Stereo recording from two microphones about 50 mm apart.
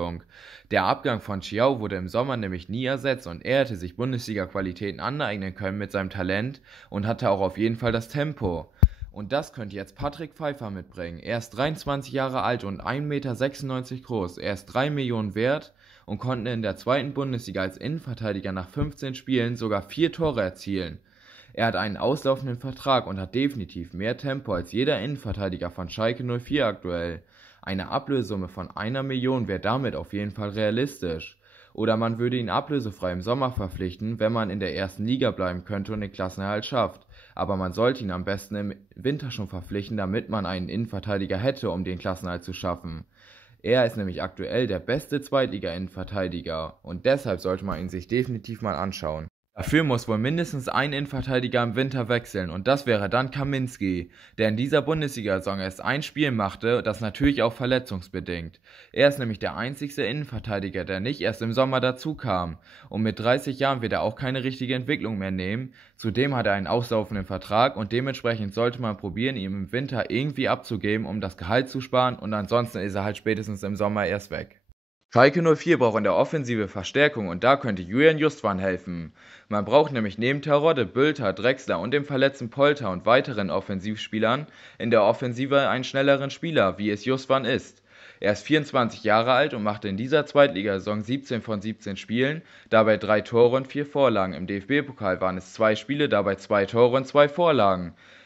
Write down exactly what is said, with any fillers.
Der Abgang von Chiao wurde im Sommer nämlich nie ersetzt und er hätte sich Bundesliga-Qualitäten aneignen können mit seinem Talent und hatte auch auf jeden Fall das Tempo. Und das könnte jetzt Patrick Pfeiffer mitbringen. Er ist dreiundzwanzig Jahre alt und ein Meter sechsundneunzig groß. Er ist drei Millionen wert und konnte in der zweiten Bundesliga als Innenverteidiger nach fünfzehn Spielen sogar vier Tore erzielen. Er hat einen auslaufenden Vertrag und hat definitiv mehr Tempo als jeder Innenverteidiger von Schalke null vier aktuell. Eine Ablösesumme von einer Million wäre damit auf jeden Fall realistisch. Oder man würde ihn ablösefrei im Sommer verpflichten, wenn man in der ersten Liga bleiben könnte und den Klassenerhalt schafft. Aber man sollte ihn am besten im Winter schon verpflichten, damit man einen Innenverteidiger hätte, um den Klassenerhalt zu schaffen. Er ist nämlich aktuell der beste Zweitliga-Innenverteidiger und deshalb sollte man ihn sich definitiv mal anschauen. Dafür muss wohl mindestens ein Innenverteidiger im Winter wechseln und das wäre dann Kaminski, der in dieser Bundesliga-Saison erst ein Spiel machte, das natürlich auch verletzungsbedingt. Er ist nämlich der einzigste Innenverteidiger, der nicht erst im Sommer dazu kam und mit dreißig Jahren wird er auch keine richtige Entwicklung mehr nehmen. Zudem hat er einen auslaufenden Vertrag und dementsprechend sollte man probieren, ihn im Winter irgendwie abzugeben, um das Gehalt zu sparen und ansonsten ist er halt spätestens im Sommer erst weg. Schalke null vier braucht in der Offensive Verstärkung und da könnte Julian Justwan helfen. Man braucht nämlich neben Terodde, Bülter, Drexler und dem verletzten Polter und weiteren Offensivspielern in der Offensive einen schnelleren Spieler, wie es Justwan ist. Er ist vierundzwanzig Jahre alt und machte in dieser Zweitligasaison siebzehn von siebzehn Spielen, dabei drei Tore und vier Vorlagen. Im D F B-Pokal waren es zwei Spiele, dabei zwei Tore und zwei Vorlagen.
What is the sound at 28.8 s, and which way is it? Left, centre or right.
Speech, left.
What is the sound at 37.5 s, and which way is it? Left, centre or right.
Speech, left.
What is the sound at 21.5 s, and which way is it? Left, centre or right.
Speech, left.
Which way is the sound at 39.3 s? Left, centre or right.
Left.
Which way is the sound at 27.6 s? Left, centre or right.
Left.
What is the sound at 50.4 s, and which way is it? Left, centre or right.
Speech, centre.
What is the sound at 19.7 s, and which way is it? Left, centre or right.
Speech, left.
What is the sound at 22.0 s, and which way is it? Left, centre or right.
Speech, left.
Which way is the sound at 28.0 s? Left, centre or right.
Left.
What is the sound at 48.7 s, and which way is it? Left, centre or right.
Speech, right.